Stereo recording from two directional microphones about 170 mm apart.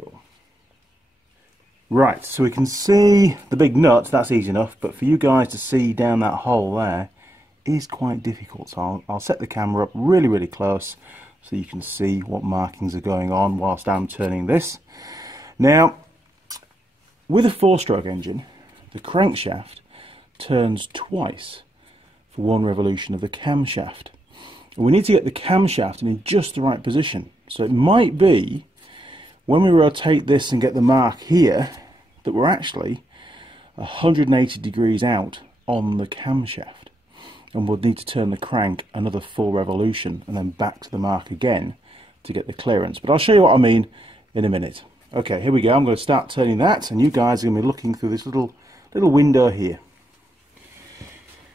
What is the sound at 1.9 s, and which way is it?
Speech, 10° right (ahead or behind).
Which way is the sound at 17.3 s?
30° right (ahead or behind).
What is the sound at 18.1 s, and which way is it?
Speech, 25° right (ahead or behind).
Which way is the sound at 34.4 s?
30° right (ahead or behind).